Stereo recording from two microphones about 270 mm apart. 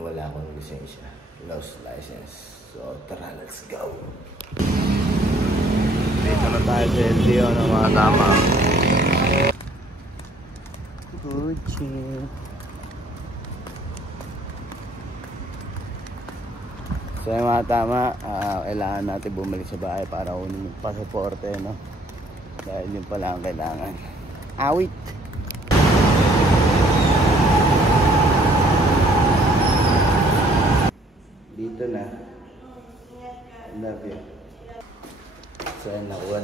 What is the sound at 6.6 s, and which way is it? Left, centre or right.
Speech, centre.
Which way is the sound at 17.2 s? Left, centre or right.
Centre.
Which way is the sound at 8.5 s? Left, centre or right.
Right.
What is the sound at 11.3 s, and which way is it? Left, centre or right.
Speech, left.